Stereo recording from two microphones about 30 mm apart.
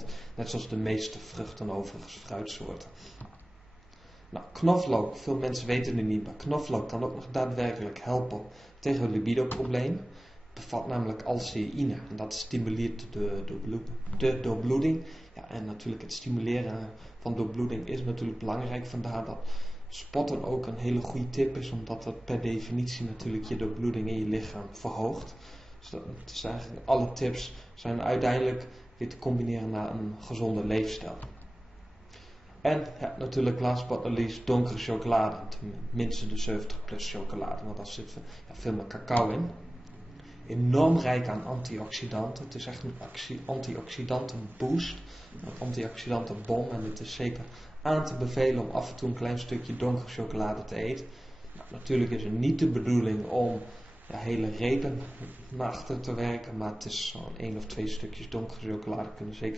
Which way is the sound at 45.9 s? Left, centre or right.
Centre.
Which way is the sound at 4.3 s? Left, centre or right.
Centre.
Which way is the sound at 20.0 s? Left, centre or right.
Centre.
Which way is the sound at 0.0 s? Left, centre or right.
Centre.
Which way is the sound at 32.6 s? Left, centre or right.
Centre.